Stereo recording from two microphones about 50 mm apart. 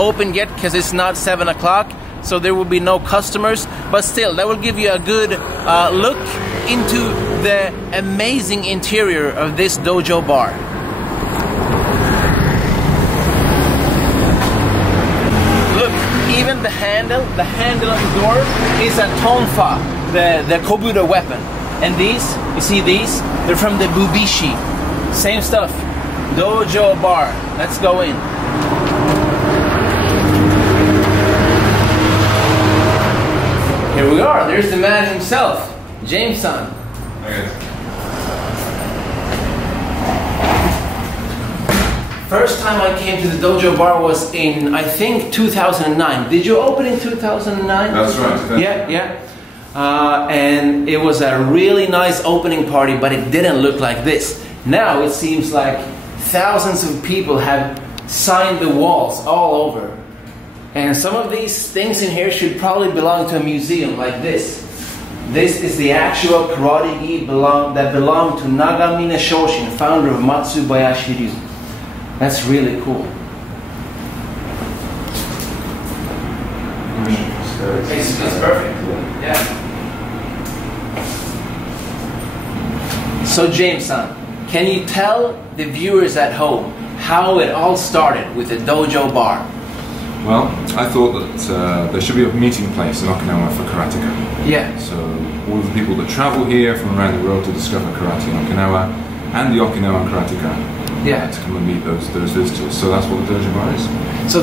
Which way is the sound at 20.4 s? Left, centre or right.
Centre.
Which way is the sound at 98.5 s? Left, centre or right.
Centre.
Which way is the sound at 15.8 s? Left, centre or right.
Left.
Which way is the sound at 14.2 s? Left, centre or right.
Left.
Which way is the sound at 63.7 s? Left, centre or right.
Centre.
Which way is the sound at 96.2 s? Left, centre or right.
Centre.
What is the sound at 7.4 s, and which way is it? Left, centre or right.
Speech, centre.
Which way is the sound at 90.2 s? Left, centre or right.
Centre.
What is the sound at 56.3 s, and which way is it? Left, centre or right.
A man's voice, centre.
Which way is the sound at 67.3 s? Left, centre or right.
Centre.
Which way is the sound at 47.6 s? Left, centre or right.
Right.